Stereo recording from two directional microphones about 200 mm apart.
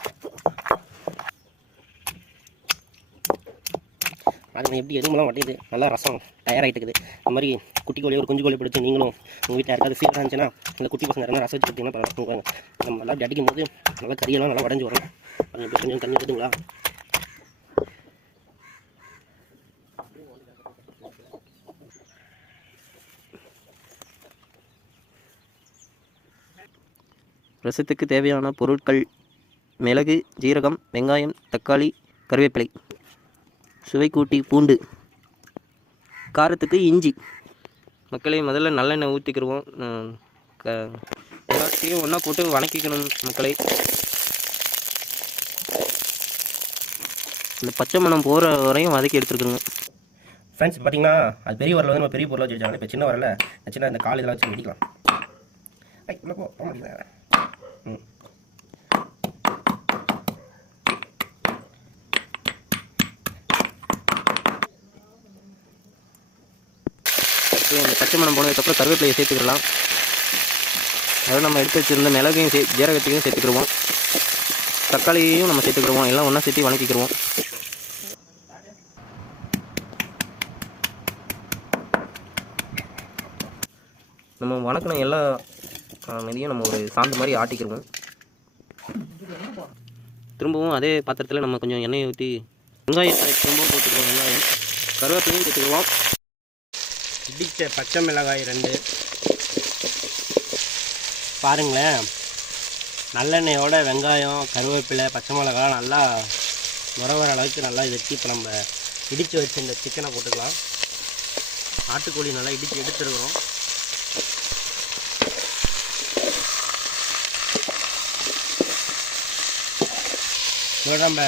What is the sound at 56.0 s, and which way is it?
A man's voice, 55° right (ahead or behind).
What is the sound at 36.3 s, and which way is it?
A man's voice, 5° left (ahead or behind).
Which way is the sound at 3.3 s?
5° right (ahead or behind).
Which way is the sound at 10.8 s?
40° right (ahead or behind).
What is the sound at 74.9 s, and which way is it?
Speech, 10° left (ahead or behind).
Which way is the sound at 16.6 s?
20° right (ahead or behind).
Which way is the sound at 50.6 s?
50° right (ahead or behind).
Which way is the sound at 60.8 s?
20° right (ahead or behind).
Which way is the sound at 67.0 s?
10° right (ahead or behind).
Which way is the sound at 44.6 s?
15° right (ahead or behind).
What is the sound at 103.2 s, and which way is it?
Speech, 35° right (ahead or behind).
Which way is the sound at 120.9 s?
45° right (ahead or behind).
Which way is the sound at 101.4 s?
30° right (ahead or behind).